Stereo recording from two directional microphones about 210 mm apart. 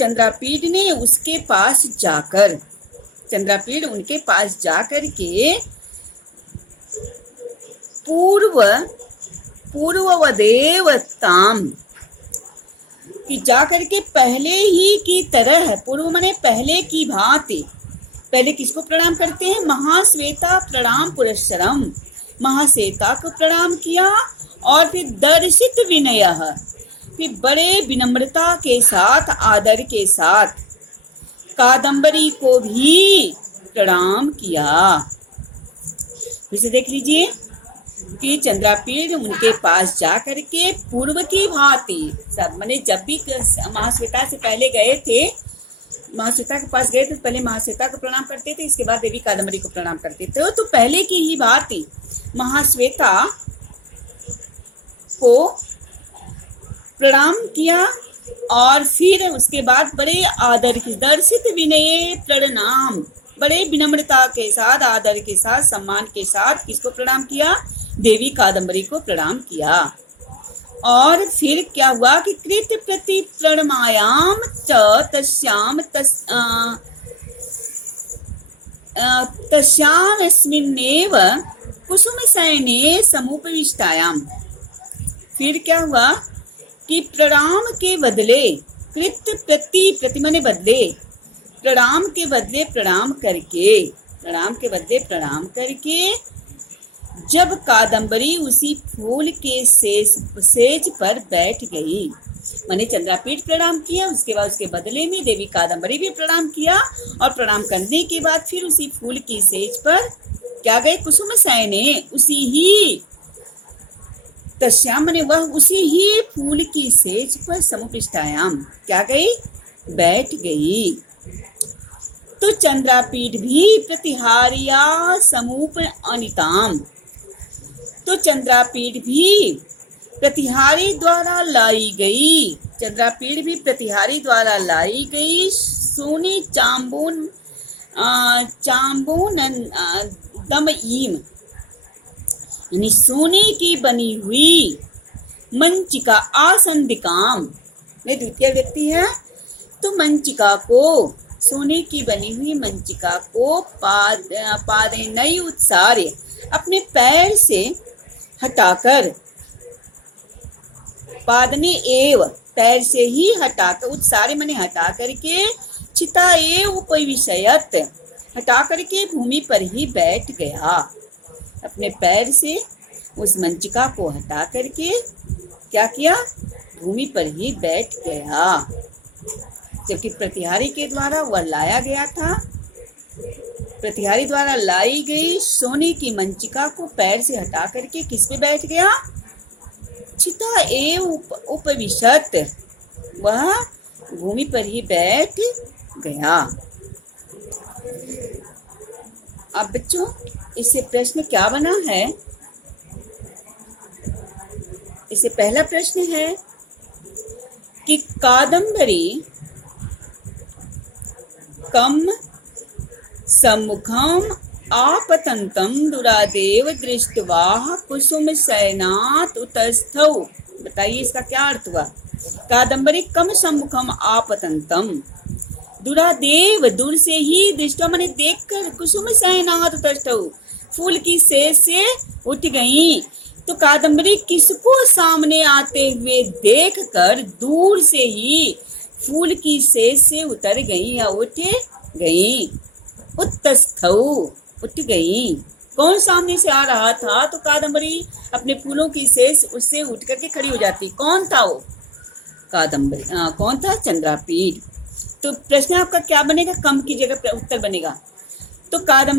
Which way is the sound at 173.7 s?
25° right (ahead or behind).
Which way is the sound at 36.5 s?
25° right (ahead or behind).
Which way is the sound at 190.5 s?
25° right (ahead or behind).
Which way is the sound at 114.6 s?
25° right (ahead or behind).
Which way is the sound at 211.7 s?
25° right (ahead or behind).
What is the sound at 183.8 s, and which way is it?
A woman's voice, 20° right (ahead or behind).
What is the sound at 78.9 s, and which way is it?
A woman's voice, 25° right (ahead or behind).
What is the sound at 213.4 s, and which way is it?
Speech, 25° right (ahead or behind).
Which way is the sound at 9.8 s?
15° right (ahead or behind).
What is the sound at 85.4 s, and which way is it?
A woman's voice, 25° right (ahead or behind).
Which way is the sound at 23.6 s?
25° right (ahead or behind).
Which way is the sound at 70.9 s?
25° right (ahead or behind).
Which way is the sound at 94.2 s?
25° right (ahead or behind).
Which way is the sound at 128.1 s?
30° right (ahead or behind).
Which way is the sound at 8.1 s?
15° right (ahead or behind).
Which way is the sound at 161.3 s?
25° right (ahead or behind).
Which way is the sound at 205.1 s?
25° right (ahead or behind).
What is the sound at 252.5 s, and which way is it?
A woman's voice, 25° right (ahead or behind).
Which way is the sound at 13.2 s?
25° right (ahead or behind).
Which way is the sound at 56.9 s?
30° right (ahead or behind).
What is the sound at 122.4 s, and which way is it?
A woman's voice, 30° right (ahead or behind).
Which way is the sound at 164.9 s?
25° right (ahead or behind).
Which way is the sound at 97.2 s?
25° right (ahead or behind).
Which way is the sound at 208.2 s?
25° right (ahead or behind).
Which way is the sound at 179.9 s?
20° right (ahead or behind).